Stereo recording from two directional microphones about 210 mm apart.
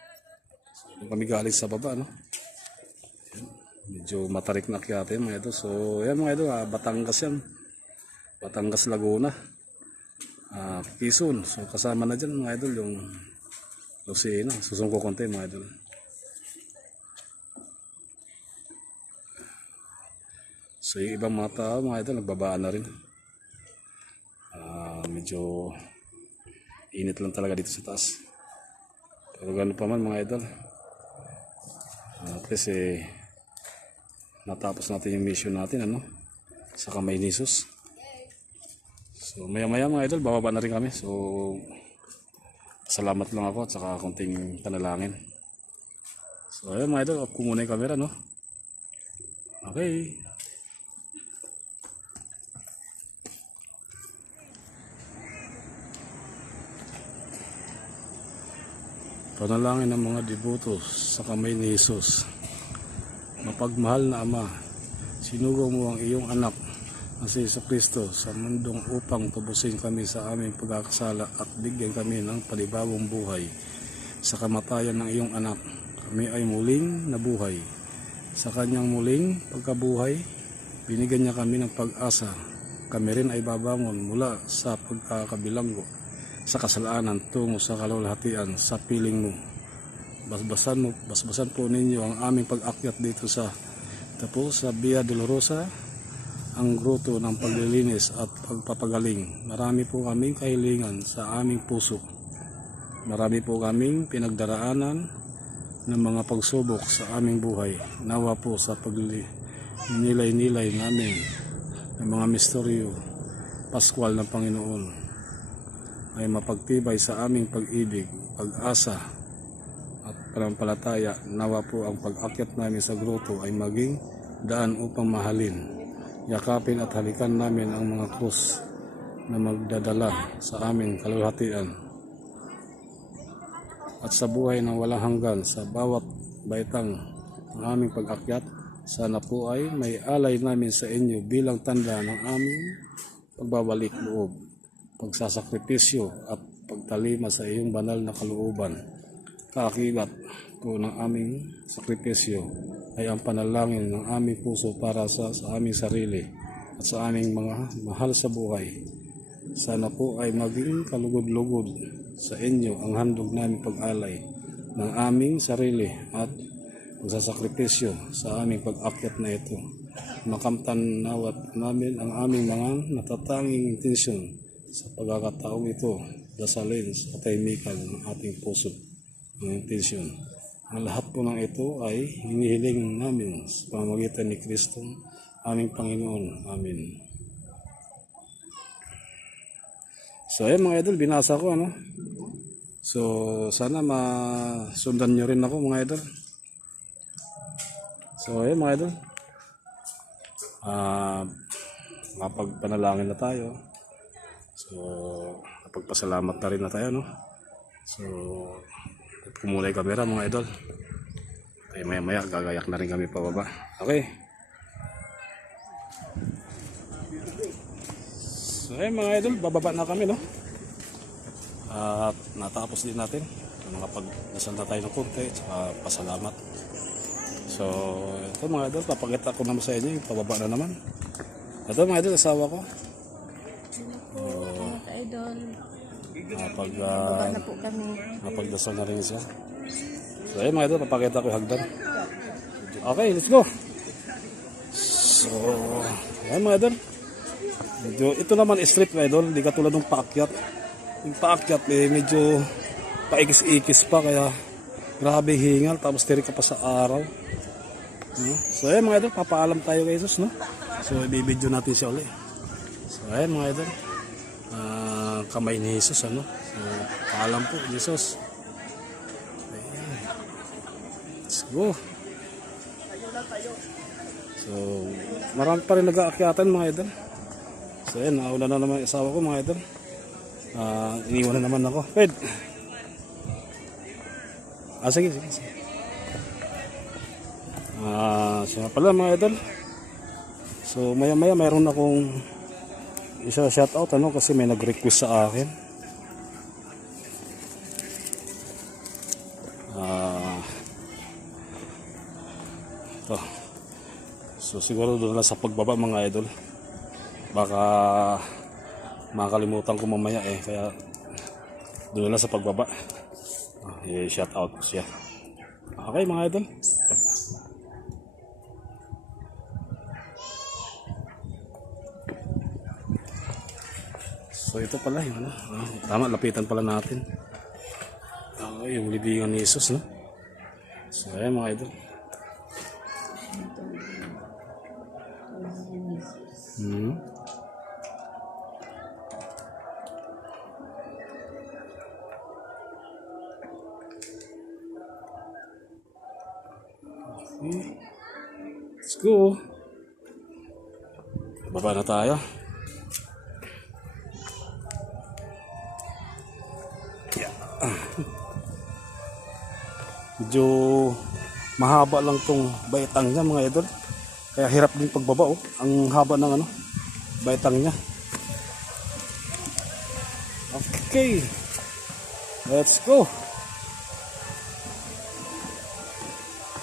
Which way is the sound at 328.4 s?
Centre (ahead or behind).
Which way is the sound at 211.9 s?
5° left (ahead or behind).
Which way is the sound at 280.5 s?
Centre (ahead or behind).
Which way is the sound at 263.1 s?
Centre (ahead or behind).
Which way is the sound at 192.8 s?
5° left (ahead or behind).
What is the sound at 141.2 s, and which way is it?
A man's voice, 10° left (ahead or behind).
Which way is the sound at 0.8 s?
Centre (ahead or behind).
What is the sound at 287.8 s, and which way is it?
Speech, 5° left (ahead or behind).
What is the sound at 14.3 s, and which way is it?
Speech, 10° right (ahead or behind).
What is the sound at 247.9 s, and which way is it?
Speech, 5° left (ahead or behind).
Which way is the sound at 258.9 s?
10° right (ahead or behind).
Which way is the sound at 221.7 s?
Centre (ahead or behind).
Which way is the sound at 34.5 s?
5° right (ahead or behind).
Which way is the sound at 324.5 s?
5° left (ahead or behind).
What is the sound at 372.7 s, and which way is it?
Speech, 10° right (ahead or behind).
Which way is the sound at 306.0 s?
5° left (ahead or behind).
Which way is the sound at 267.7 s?
Centre (ahead or behind).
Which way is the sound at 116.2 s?
10° left (ahead or behind).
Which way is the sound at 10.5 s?
10° right (ahead or behind).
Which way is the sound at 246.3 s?
5° left (ahead or behind).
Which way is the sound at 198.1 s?
10° right (ahead or behind).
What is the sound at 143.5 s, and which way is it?
A man's voice, 5° left (ahead or behind).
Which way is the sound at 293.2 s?
10° left (ahead or behind).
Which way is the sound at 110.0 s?
5° left (ahead or behind).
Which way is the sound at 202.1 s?
5° right (ahead or behind).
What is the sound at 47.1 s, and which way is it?
Speech, centre (ahead or behind).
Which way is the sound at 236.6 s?
15° left (ahead or behind).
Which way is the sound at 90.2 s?
10° left (ahead or behind).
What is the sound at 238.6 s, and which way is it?
Speech, 15° left (ahead or behind).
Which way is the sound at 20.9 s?
Centre (ahead or behind).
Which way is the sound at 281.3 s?
10° right (ahead or behind).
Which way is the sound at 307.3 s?
5° left (ahead or behind).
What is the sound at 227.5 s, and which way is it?
Speech, centre (ahead or behind).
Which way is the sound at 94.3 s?
5° left (ahead or behind).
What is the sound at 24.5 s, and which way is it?
Chicken, centre (ahead or behind).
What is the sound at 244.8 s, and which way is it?
Owl, centre (ahead or behind).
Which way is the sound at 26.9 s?
Centre (ahead or behind).